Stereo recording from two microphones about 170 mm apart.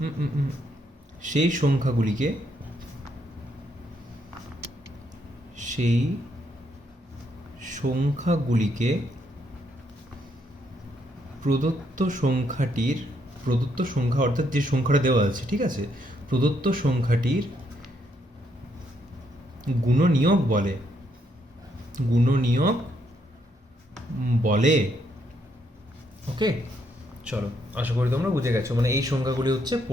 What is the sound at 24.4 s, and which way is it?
Speech, 50° right (ahead or behind).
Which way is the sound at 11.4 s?
50° right (ahead or behind).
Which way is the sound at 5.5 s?
45° right (ahead or behind).